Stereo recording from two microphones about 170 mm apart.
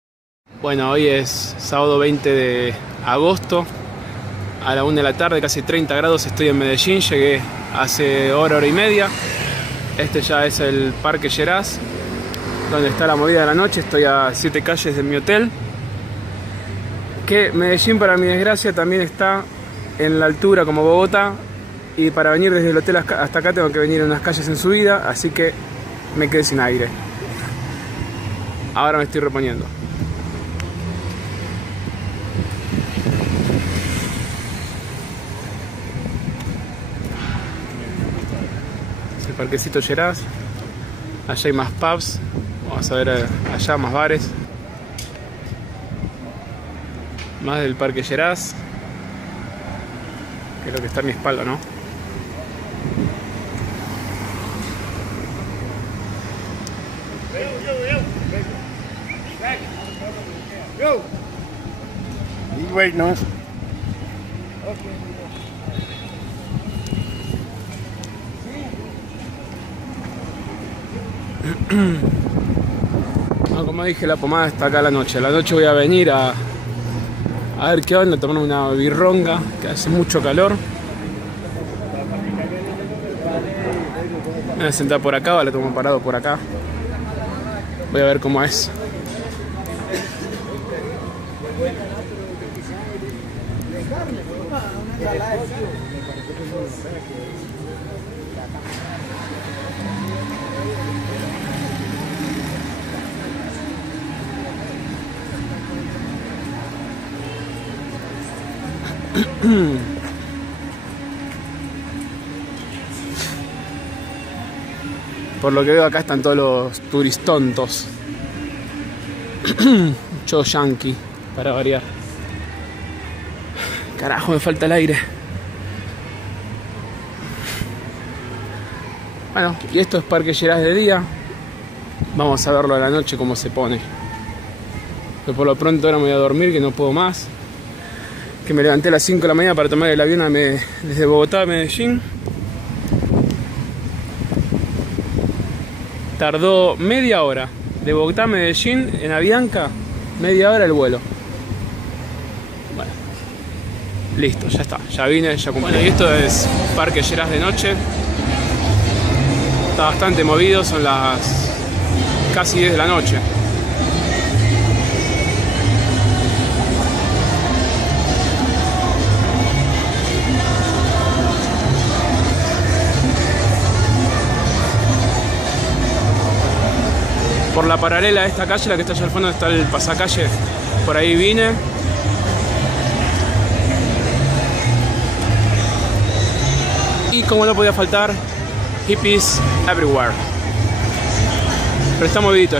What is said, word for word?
Bueno, hoy es sábado veinte de agosto, a la una de la tarde, casi treinta grados, estoy en Medellín, llegué hace hora, hora y media. Este ya es el Parque Lleras, donde está la movida de la noche. Estoy a siete calles de mi hotel. Que Medellín, para mi desgracia, también está en la altura como Bogotá, y para venir desde el hotel hasta acá tengo que venir en unas calles en subida, así que me quedé sin aire. Ahora me estoy reponiendo. El Parquecito Lleras. Allá hay más pubs. Vamos a ver allá más bares. Más del Parque Lleras. Que es lo que está a mi espalda, ¿no? Wait, no. No, como dije, la pomada está acá a la noche. A la noche voy a venir a, a ver qué onda, tomar una birronga, que hace mucho calor. Me voy a sentar por acá, o la tomo parado por acá. Voy a ver cómo es. Por lo que veo acá están todos los turistontos. Mucho yankee, para variar. Carajo, me falta el aire. Bueno, y esto es Parque Lleras de día. Vamos a verlo a la noche cómo se pone. Pero por lo pronto ahora me voy a dormir, que no puedo más. Que me levanté a las cinco de la mañana para tomar el avión a me, desde Bogotá a Medellín. Tardó media hora. De Bogotá a Medellín en Avianca, media hora el vuelo. Bueno, listo, ya está. Ya vine, ya cumplí. Bueno, y esto es Parque Lleras de noche. Está bastante movido, son las casi diez de la noche. Por la paralela de esta calle, la que está allá al fondo, está el pasacalle. Por ahí vine. Y como no podía faltar, hippies everywhere. Pero está movidito.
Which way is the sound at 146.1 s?
5° left (ahead or behind).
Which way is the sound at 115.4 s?
15° left (ahead or behind).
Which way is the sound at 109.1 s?
25° left (ahead or behind).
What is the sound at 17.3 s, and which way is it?
Speech, 10° left (ahead or behind).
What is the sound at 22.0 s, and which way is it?
Speech, 15° left (ahead or behind).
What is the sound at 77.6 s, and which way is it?
Speech, 25° left (ahead or behind).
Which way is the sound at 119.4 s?
25° left (ahead or behind).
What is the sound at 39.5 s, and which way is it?
Speech, 10° left (ahead or behind).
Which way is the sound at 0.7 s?
Centre (ahead or behind).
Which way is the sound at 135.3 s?
30° left (ahead or behind).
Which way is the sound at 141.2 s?
5° right (ahead or behind).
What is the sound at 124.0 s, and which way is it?
Speech, 15° left (ahead or behind).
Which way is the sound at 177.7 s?
10° left (ahead or behind).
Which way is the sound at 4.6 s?
Centre (ahead or behind).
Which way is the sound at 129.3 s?
20° left (ahead or behind).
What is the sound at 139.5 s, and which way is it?
Speech, 5° left (ahead or behind).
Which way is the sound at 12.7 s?
10° left (ahead or behind).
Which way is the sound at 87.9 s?
30° left (ahead or behind).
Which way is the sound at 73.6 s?
25° left (ahead or behind).